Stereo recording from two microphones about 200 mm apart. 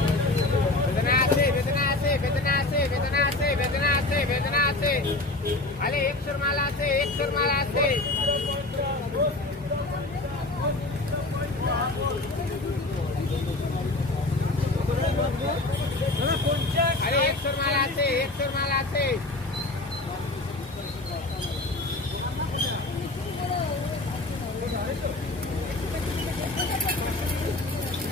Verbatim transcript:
आले एक शर्माला से एक शर्माला से अरे एक शर्माला से एक शर्माला से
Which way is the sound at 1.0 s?
45° left (ahead or behind).